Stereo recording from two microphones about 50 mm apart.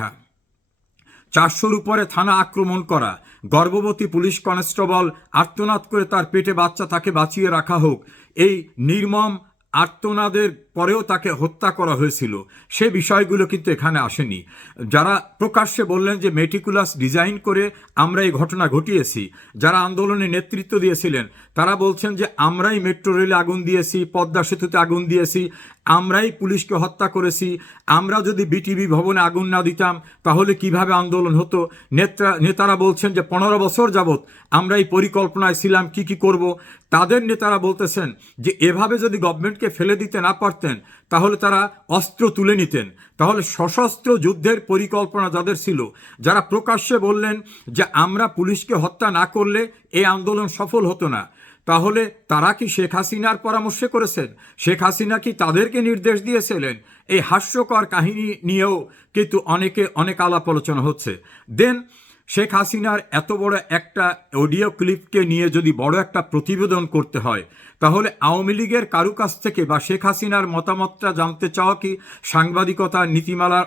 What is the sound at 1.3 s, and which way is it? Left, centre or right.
A man's voice, left.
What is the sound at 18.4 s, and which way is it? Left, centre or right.
Speech, left.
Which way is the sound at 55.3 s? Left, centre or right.
Left.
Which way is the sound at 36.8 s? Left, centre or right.
Left.